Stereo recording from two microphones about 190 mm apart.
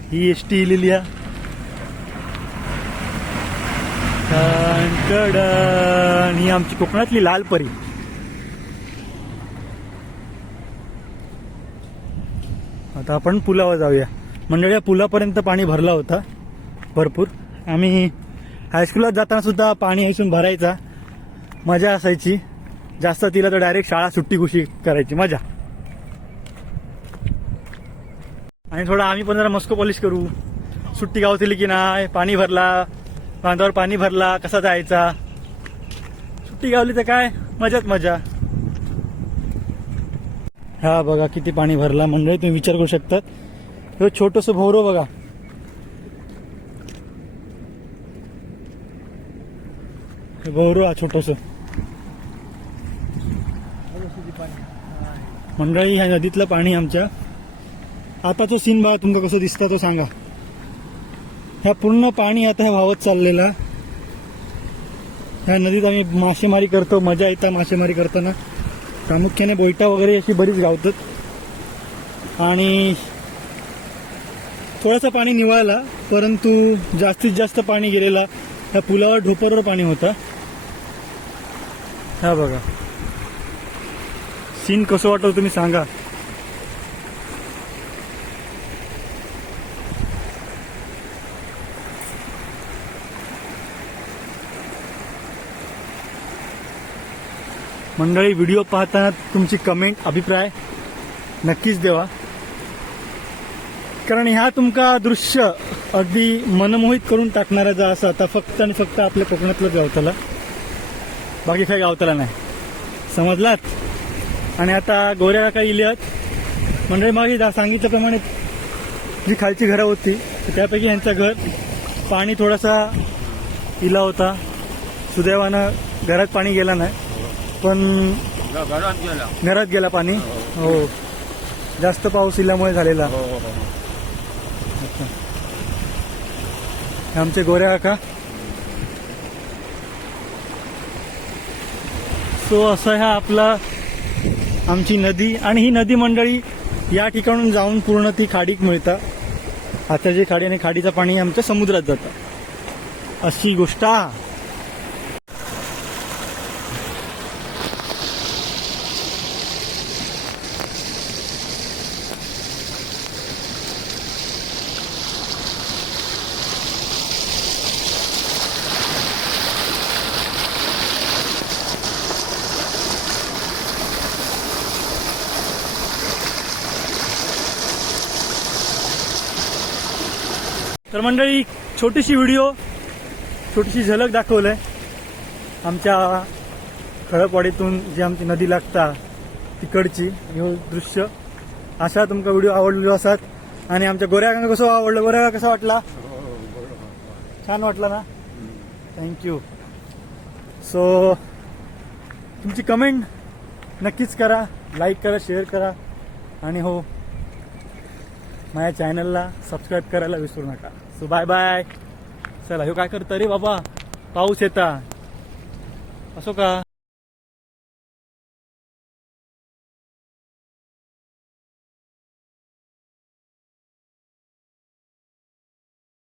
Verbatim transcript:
ही S T लिहिली ही आमची कोकणातली लाल परी. आता आपण पुलावर जाऊया. मंडळी, पुलापर्यंत पाणी भरला होता भरपूर. आम्ही हायस्कूलात जाताना सुद्धा पाणी इथून भरायचा, मजा असायची. जास्त तिला तर डायरेक्ट शाळा सुट्टी खुशी करायची मजा. आणि थोडा आम्ही पण जरा मस्को पॉलिश करू. सुट्टी गावतली की नाही, पाणी भरला, बांधावर पाणी भरला, कसा जायचा. सुट्टी गावली तर काय मजाच मजा. हा बघा किती पाणी भरला मंडळी, तुम्ही विचार करू शकतात. हे छोटंसं भोवरो बघा, हे भोवरो हा छोटंसं. मंडळी, ह्या नदीतलं पाणी आमच्या आताचं सीन बघा तुमका कसं दिसतं तो सांगा. ह्या पूर्ण पाणी आता ह्या वाहत चाललेला. ह्या नदीत आम्ही मासेमारी करतो, मजा येतात मासेमारी करताना. प्रामुख्याने बोयटा वगैरे अशी बरीच गावतात. आणि थोडंसं पाणी निवळला, परंतु जास्तीत जास्त पाणी गेलेला ह्या पुलावर ढोपरवर पाणी होता. हा बघा सीन कसं वाटतं तुम्ही सांगा. मंडळी, व्हिडिओ पाहताना तुमची कमेंट अभिप्राय नक्कीच देवा, कारण ह्या तुमका दृश्य अगदी मनमोहित करून टाकणारा जा असा आता फक्त आणि फक्त आपल्या कोकणातलं गावताला, बाकी काही गावताला नाही. समजलात. आणि आता गोऱ्या काही इल्यात मंडळी. मागे सांगितल्याप्रमाणे जी खालची घरं होती त्यापैकी यांचं घर पाणी थोडासा इला होता. सुदैवानं घरात पाणी गेला नाही, पण घरात गेला घरात गेला पाणी. हो, जास्त पाऊस इल्यामुळे झालेला. आमचे गोऱ्या काका. सो असा ह्या आपला आमची नदी. आणि ही नदी मंडळी या ठिकाणून जाऊन पूर्ण ती खाडीक मिळतं. आता जे खाडी आणि खाडीचं पाणी आमच्या समुद्रात जातं, अशी गोष्ट. तर मंडळी, छोटीशी व्हिडिओ, छोटीशी झलक दाखवलंय आमच्या खळपवाडीतून जी आमची नदी लागता तिकडची हे दृश्य. अशा तुमका व्हिडिओ आवडलेलो असतात. आणि आमच्या गोऱ्या काका कसं आवडलं? गोऱ्या कसा वाटला? छान वाटला ना? थँक्यू. सो तुमची कमेंट नक्कीच करा, लाईक करा, शेअर करा. आणि हो, माझ्या चॅनलला सबस्क्राईब करायला विसरू नका. So bye bye. चला, ह्यो काय करता रे बाबा? पाऊस येता असो का?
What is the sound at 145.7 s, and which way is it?
Speech, 5° right (ahead or behind).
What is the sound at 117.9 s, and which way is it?
Speech, 55° left (ahead or behind).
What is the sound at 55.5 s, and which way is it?
Speech, 30° left (ahead or behind).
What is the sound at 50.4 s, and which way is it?
Speech, 35° left (ahead or behind).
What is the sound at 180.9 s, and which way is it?
Speech, centre (ahead or behind).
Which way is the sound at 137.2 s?
15° left (ahead or behind).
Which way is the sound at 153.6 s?
20° left (ahead or behind).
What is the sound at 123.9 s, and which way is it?
Speech, 15° left (ahead or behind).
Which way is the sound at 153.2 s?
45° left (ahead or behind).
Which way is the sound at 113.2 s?
35° left (ahead or behind).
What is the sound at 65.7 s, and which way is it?
Speech, 35° left (ahead or behind).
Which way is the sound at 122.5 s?
15° left (ahead or behind).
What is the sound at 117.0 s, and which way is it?
Speech, 30° left (ahead or behind).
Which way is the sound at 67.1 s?
40° left (ahead or behind).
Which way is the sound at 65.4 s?
50° left (ahead or behind).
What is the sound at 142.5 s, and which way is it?
Speech, centre (ahead or behind).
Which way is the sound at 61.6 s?
30° left (ahead or behind).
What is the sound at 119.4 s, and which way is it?
Speech, 15° left (ahead or behind).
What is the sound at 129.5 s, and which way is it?
Speech, 15° left (ahead or behind).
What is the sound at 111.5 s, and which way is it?
Speech, 25° left (ahead or behind).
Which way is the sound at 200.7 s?
15° left (ahead or behind).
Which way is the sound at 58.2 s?
40° left (ahead or behind).